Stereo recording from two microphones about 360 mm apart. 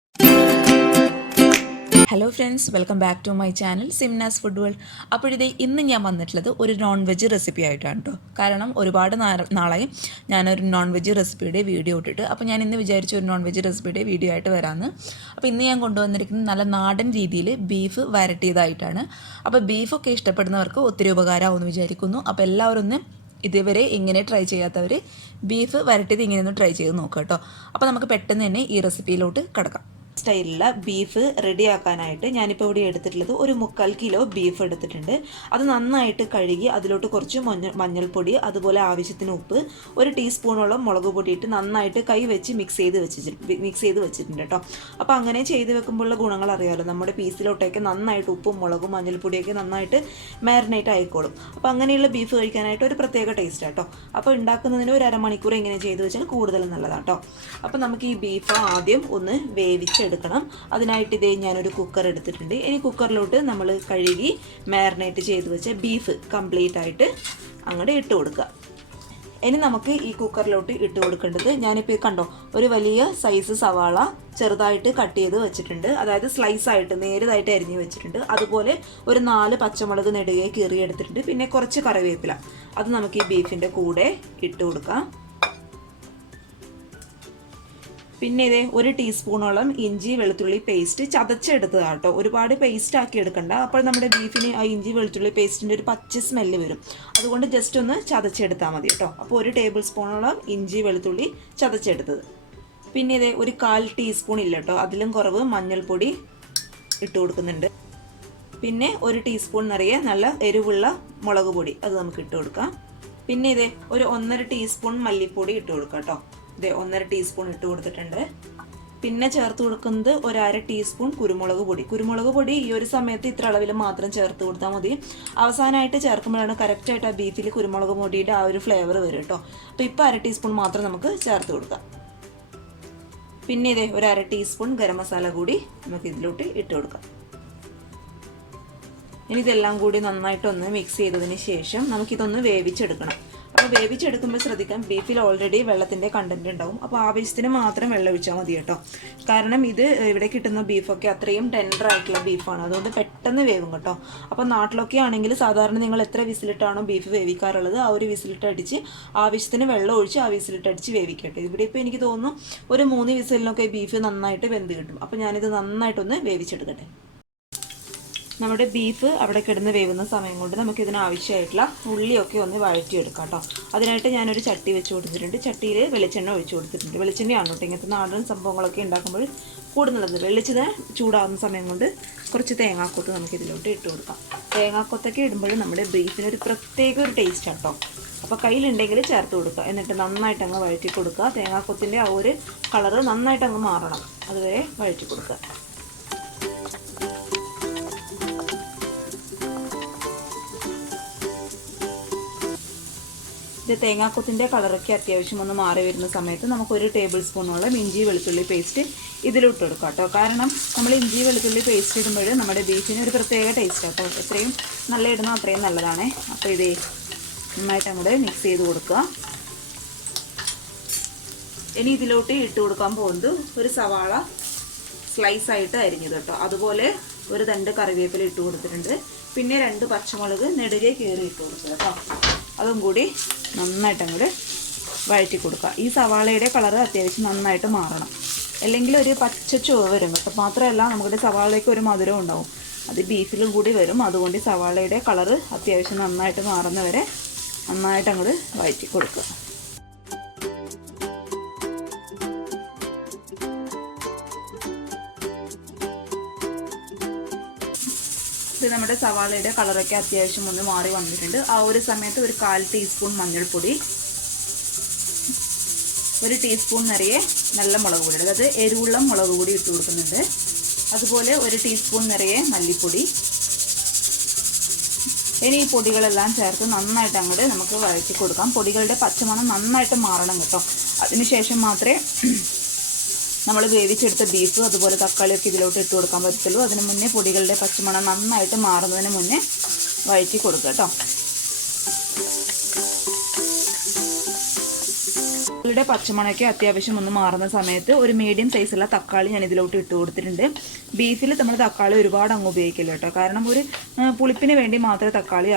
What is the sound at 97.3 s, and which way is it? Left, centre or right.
Dishes, right.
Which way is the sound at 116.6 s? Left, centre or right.
Centre.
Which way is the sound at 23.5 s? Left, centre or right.
Centre.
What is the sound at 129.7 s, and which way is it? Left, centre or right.
Speech, centre.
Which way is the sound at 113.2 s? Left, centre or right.
Centre.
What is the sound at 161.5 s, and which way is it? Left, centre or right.
A woman's voice, centre.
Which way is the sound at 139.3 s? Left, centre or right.
Centre.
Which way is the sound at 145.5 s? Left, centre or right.
Centre.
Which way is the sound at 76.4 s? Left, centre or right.
Centre.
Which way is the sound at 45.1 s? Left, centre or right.
Centre.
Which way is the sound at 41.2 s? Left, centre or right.
Centre.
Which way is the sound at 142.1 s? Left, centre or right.
Centre.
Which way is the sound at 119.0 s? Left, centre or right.
Centre.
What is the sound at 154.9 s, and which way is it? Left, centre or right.
A woman's voice, centre.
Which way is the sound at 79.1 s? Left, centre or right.
Centre.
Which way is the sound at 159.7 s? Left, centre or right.
Right.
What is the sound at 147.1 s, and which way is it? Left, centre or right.
A woman's voice, centre.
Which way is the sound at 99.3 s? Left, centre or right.
Centre.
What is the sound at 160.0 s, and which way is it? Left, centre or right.
A woman's voice, centre.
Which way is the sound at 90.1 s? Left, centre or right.
Centre.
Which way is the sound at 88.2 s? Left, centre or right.
Centre.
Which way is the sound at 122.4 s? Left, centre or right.
Centre.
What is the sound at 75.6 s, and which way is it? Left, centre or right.
A woman's voice, right.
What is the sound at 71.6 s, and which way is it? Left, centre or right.
A woman's voice, centre.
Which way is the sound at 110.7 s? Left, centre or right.
Right.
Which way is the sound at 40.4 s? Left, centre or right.
Right.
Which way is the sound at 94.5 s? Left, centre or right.
Centre.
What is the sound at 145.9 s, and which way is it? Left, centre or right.
A woman's voice, right.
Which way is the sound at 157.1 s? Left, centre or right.
Centre.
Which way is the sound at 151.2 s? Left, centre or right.
Right.